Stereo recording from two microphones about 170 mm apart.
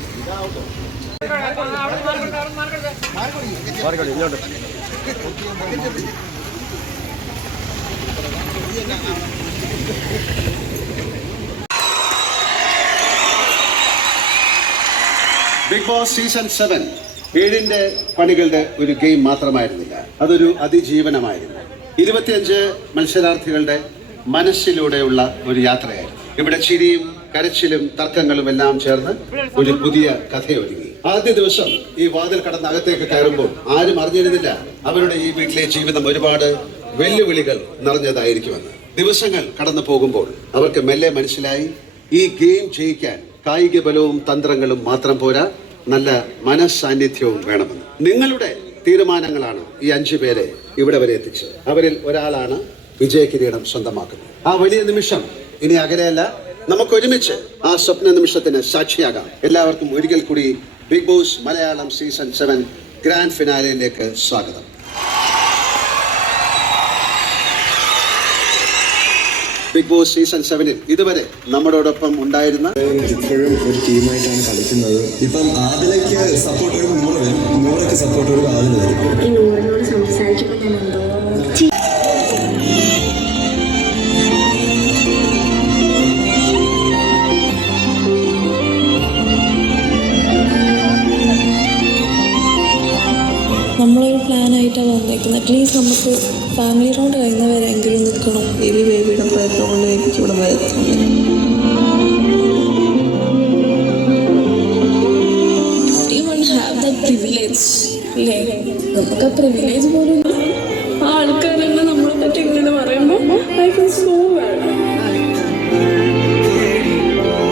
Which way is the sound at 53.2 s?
25° left (ahead or behind).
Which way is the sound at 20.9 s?
40° right (ahead or behind).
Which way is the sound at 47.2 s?
70° left (ahead or behind).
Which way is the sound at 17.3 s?
50° right (ahead or behind).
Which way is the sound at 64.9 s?
50° right (ahead or behind).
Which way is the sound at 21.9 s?
20° right (ahead or behind).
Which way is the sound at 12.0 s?
50° right (ahead or behind).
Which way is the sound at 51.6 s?
60° left (ahead or behind).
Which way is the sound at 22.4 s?
35° right (ahead or behind).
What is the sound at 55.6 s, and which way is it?
A man's voice, 35° right (ahead or behind).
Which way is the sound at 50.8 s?
45° left (ahead or behind).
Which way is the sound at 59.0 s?
45° right (ahead or behind).